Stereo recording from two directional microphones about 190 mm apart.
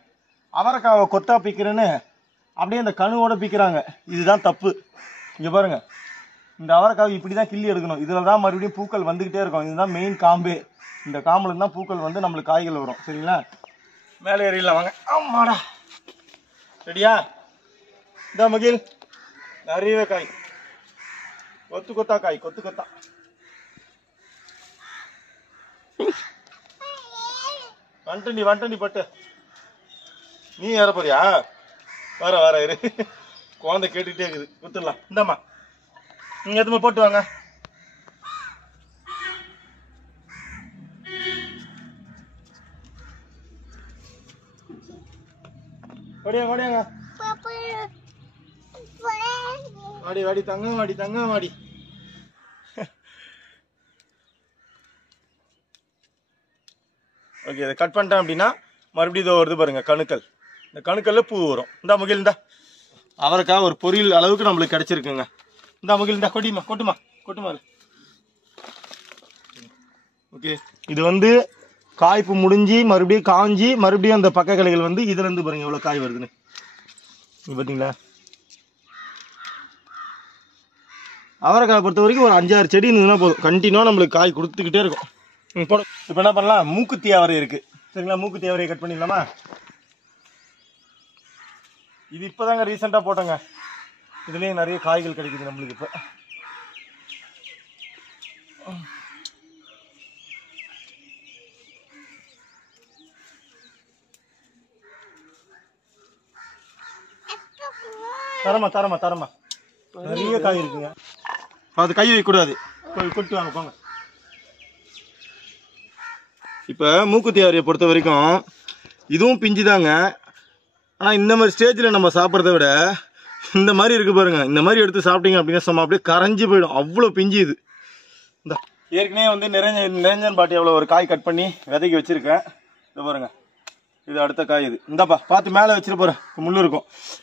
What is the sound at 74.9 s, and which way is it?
A man's voice, 10° right (ahead or behind).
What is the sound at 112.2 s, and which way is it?
Speech, 15° right (ahead or behind).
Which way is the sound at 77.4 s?
20° right (ahead or behind).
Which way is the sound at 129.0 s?
20° right (ahead or behind).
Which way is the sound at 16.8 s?
5° right (ahead or behind).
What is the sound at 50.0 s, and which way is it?
Speech, 20° right (ahead or behind).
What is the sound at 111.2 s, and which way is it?
Dog, 5° right (ahead or behind).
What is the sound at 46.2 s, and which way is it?
A man's voice, 40° left (ahead or behind).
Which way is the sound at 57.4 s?
5° left (ahead or behind).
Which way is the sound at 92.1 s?
20° right (ahead or behind).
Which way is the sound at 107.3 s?
Centre (ahead or behind).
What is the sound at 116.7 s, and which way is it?
A man's voice, 5° right (ahead or behind).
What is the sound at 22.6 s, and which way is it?
A man's voice, 25° right (ahead or behind).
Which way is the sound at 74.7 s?
Centre (ahead or behind).